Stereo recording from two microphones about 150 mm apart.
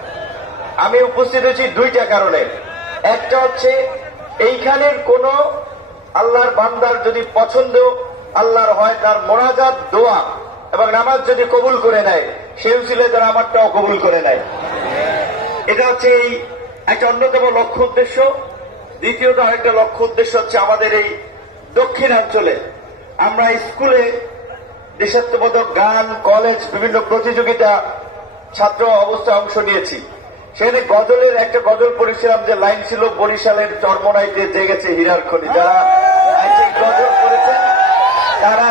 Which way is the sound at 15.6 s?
60° right (ahead or behind).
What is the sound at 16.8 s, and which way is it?
A man's voice, 85° right.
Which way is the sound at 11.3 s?
35° right (ahead or behind).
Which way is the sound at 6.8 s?
35° right (ahead or behind).